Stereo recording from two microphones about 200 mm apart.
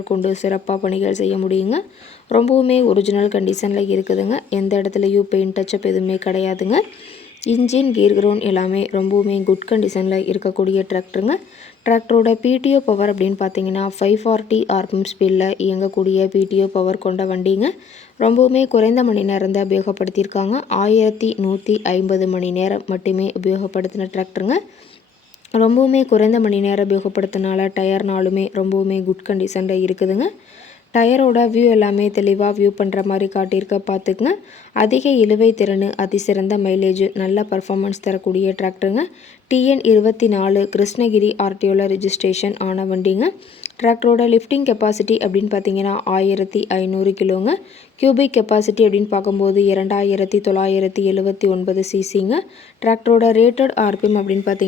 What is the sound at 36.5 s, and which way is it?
Speech, 35° left (ahead or behind).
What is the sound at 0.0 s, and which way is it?
Speech, 30° left (ahead or behind).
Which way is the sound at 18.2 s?
30° left (ahead or behind).